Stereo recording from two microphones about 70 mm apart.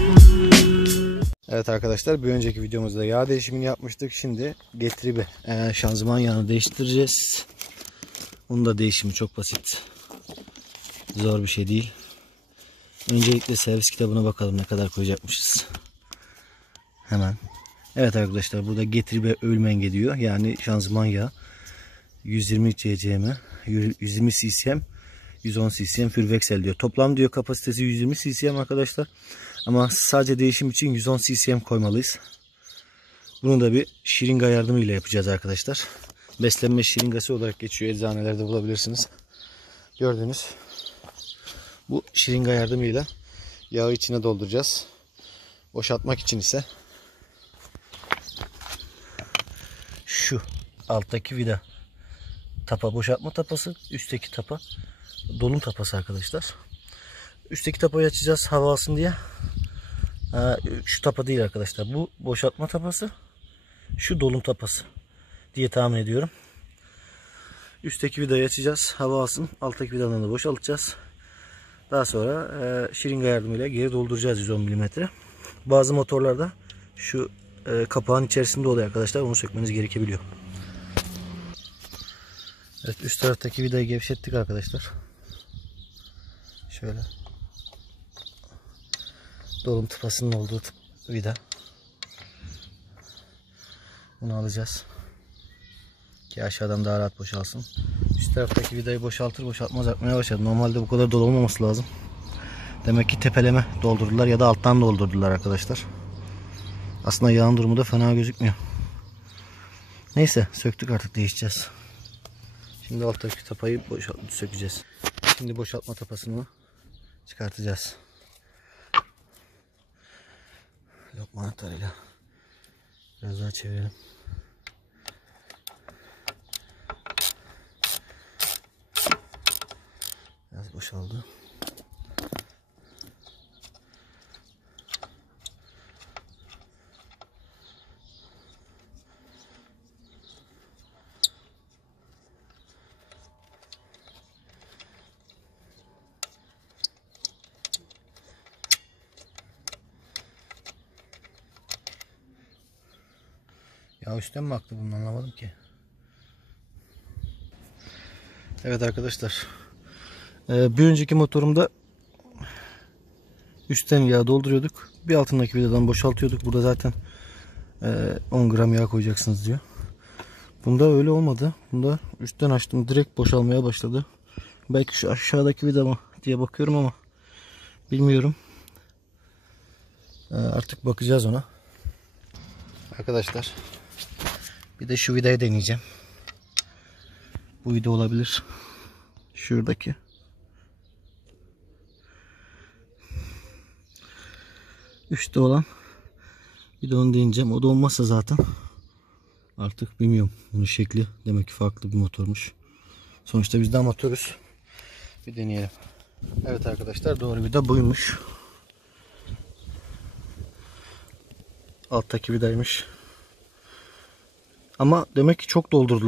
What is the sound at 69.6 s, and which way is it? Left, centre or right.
Speech, left.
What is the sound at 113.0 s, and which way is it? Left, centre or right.
Speech, centre.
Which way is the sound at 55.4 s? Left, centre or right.
Left.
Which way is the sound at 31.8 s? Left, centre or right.
Left.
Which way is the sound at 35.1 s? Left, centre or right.
Left.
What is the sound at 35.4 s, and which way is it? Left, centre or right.
Speech, left.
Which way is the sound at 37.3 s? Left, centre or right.
Left.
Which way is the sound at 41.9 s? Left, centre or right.
Left.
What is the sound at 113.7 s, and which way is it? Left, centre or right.
Speech, right.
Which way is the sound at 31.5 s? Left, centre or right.
Left.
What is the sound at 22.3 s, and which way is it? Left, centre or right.
Speech, left.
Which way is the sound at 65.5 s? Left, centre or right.
Left.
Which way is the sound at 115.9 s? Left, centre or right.
Right.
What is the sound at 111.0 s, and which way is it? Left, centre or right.
Speech, left.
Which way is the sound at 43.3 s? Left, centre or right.
Left.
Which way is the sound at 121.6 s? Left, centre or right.
Right.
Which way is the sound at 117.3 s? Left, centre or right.
Centre.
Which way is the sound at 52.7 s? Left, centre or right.
Centre.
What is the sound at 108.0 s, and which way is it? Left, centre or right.
Speech, centre.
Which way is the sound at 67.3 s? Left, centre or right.
Left.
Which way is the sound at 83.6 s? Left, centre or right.
Right.